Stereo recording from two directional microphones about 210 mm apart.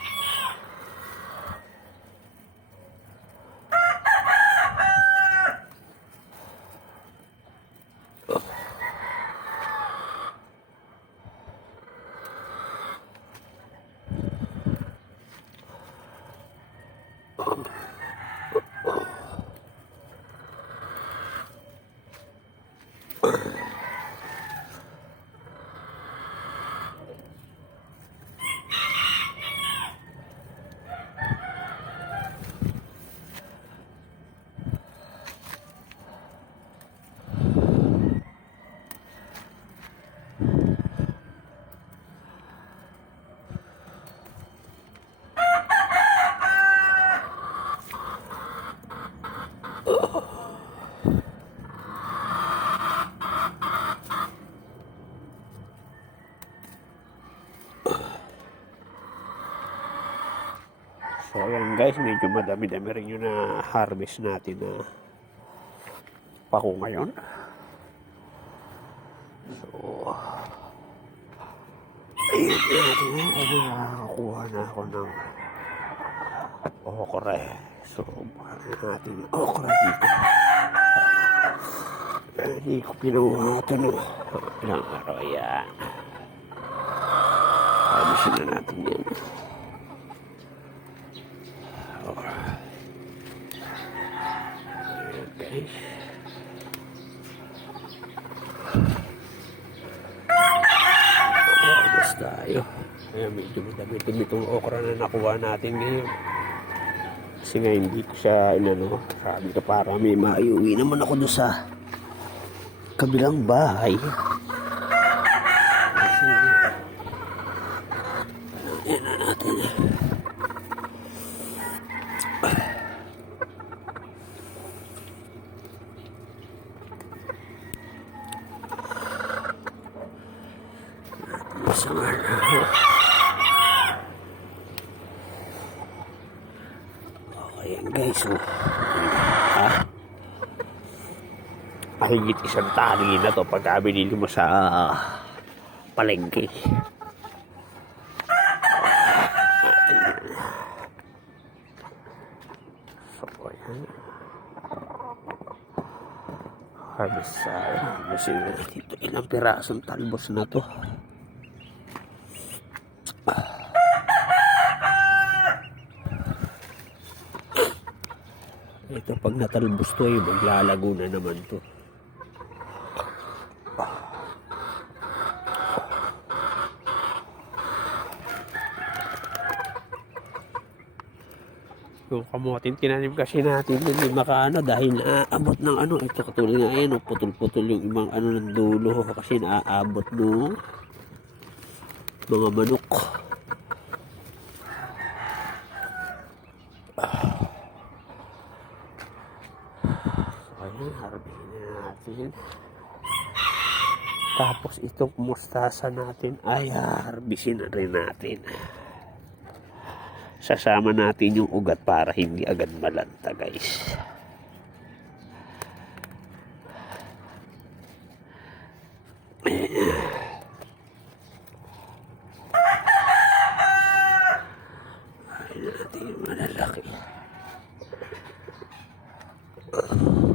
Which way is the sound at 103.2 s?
20° left (ahead or behind).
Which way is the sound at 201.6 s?
15° left (ahead or behind).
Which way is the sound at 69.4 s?
15° left (ahead or behind).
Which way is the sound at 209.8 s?
Centre (ahead or behind).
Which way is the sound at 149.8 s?
15° left (ahead or behind).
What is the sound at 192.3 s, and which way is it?
Speech, 40° left (ahead or behind).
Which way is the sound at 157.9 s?
25° left (ahead or behind).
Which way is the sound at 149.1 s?
Centre (ahead or behind).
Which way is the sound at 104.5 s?
15° left (ahead or behind).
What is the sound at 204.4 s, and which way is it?
Speech, 15° left (ahead or behind).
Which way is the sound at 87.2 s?
25° right (ahead or behind).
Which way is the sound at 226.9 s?
15° left (ahead or behind).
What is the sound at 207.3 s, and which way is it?
Speech, 25° left (ahead or behind).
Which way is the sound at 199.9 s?
20° left (ahead or behind).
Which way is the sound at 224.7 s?
15° left (ahead or behind).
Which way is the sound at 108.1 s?
25° left (ahead or behind).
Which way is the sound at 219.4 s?
10° left (ahead or behind).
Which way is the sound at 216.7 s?
5° left (ahead or behind).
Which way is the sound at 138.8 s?
10° right (ahead or behind).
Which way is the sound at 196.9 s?
20° left (ahead or behind).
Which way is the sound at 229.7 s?
20° left (ahead or behind).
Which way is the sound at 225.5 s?
40° left (ahead or behind).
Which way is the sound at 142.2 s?
10° left (ahead or behind).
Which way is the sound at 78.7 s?
25° left (ahead or behind).